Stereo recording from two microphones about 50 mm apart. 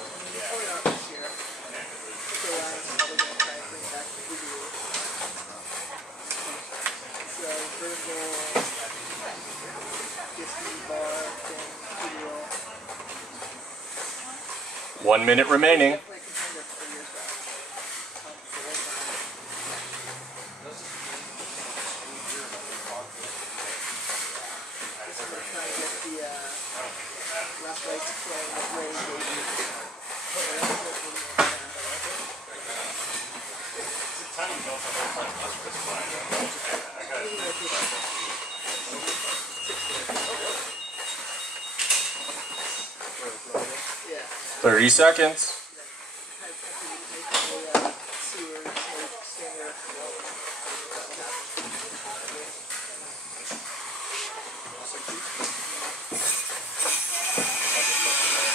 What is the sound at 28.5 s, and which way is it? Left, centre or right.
Train, centre.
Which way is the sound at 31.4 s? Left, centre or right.
Centre.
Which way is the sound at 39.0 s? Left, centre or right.
Centre.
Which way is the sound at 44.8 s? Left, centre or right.
Centre.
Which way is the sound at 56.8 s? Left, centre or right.
Left.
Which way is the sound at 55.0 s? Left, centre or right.
Centre.